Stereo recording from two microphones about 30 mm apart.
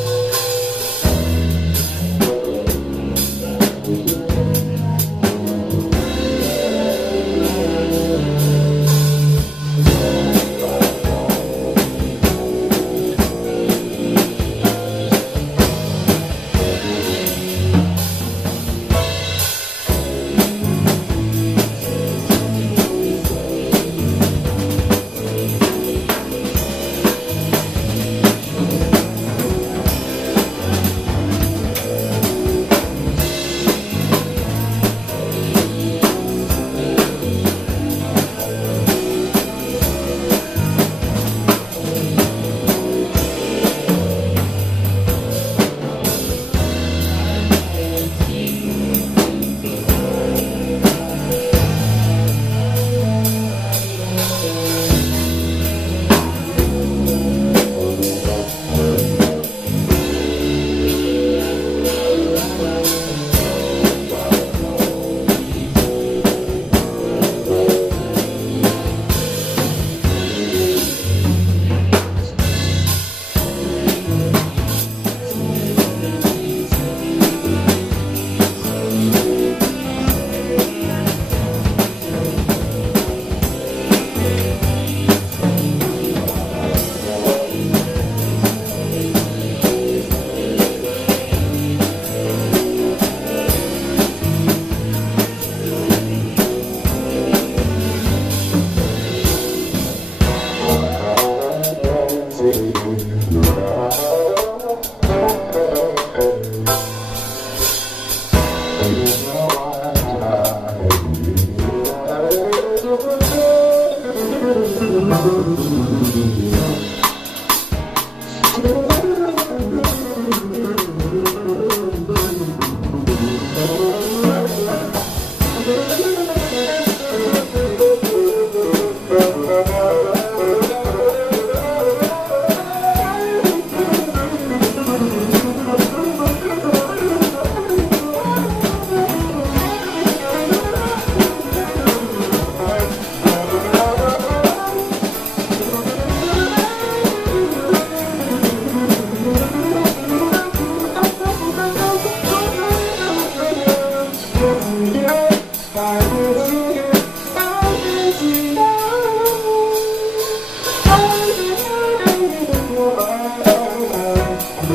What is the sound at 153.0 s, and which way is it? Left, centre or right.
Music, right.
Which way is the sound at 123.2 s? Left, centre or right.
Right.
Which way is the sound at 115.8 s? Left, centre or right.
Right.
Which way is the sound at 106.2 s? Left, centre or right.
Right.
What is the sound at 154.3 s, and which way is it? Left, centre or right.
Music, centre.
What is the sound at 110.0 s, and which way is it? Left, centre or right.
Music, centre.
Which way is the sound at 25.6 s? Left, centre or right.
Right.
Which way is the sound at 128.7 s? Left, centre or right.
Right.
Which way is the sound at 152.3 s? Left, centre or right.
Centre.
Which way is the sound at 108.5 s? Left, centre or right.
Centre.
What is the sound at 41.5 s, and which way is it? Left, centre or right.
Music, right.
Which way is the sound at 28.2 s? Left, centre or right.
Right.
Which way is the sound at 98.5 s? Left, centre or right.
Right.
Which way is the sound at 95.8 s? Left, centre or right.
Right.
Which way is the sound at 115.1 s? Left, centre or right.
Centre.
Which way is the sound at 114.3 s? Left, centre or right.
Centre.